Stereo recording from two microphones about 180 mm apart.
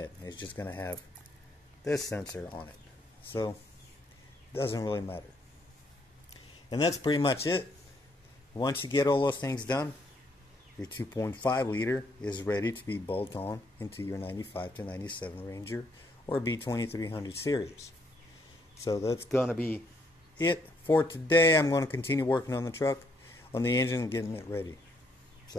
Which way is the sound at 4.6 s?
25° left (ahead or behind).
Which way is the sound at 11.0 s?
15° left (ahead or behind).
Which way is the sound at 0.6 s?
10° left (ahead or behind).